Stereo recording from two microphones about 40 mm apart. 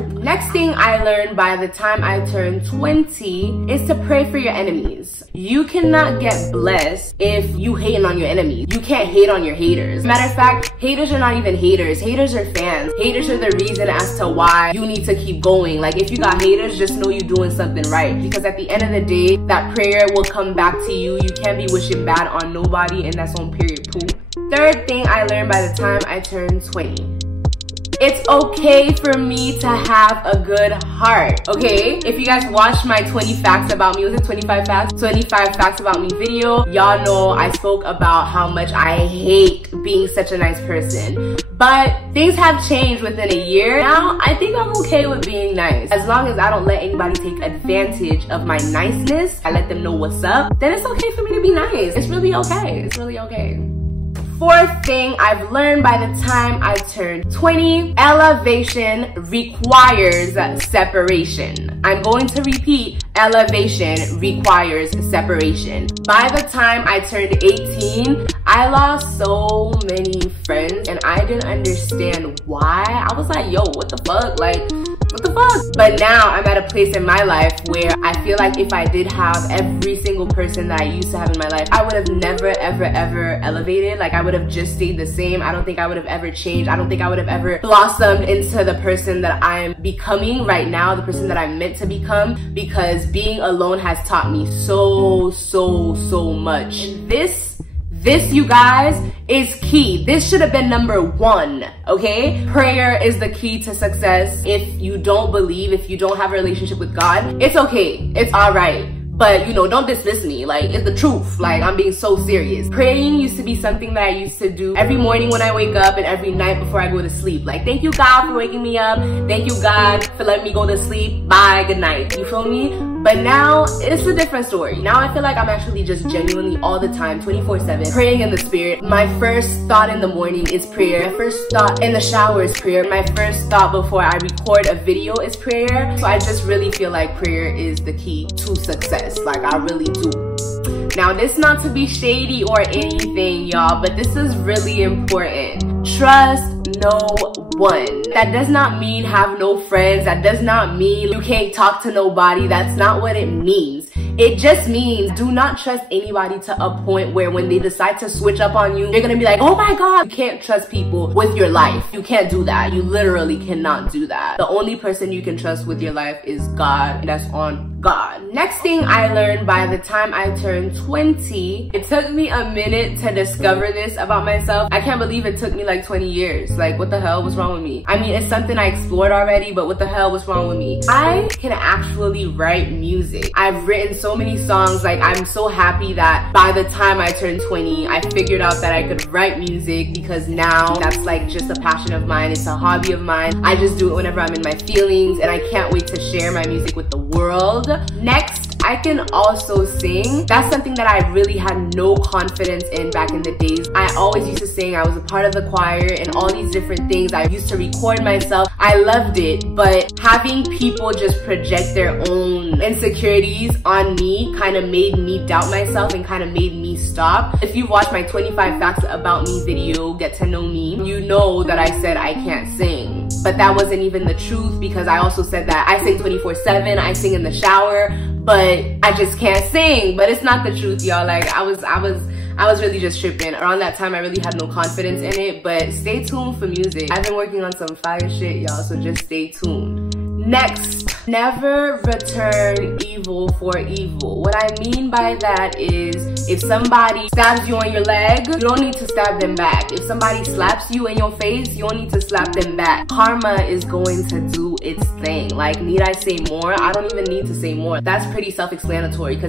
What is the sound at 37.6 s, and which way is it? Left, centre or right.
A woman's voice, right.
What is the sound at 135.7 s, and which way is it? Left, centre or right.
A woman's voice, right.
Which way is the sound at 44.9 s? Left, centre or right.
Right.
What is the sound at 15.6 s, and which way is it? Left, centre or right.
Music, centre.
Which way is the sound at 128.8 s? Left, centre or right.
Centre.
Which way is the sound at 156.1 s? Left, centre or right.
Right.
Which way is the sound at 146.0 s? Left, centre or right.
Centre.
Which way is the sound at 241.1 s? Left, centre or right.
Right.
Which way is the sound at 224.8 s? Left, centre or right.
Right.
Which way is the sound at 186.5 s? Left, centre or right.
Right.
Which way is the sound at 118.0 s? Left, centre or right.
Right.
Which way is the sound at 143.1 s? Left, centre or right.
Right.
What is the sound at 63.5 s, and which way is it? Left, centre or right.
Speech, right.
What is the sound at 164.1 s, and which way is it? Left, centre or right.
A woman's voice, right.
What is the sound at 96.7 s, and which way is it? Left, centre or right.
A woman's voice, right.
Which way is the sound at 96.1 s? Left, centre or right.
Right.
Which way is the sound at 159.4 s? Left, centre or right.
Right.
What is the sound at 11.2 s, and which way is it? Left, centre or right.
A woman's voice, centre.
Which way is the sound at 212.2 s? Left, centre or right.
Right.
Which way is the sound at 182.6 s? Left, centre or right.
Right.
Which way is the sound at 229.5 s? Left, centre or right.
Right.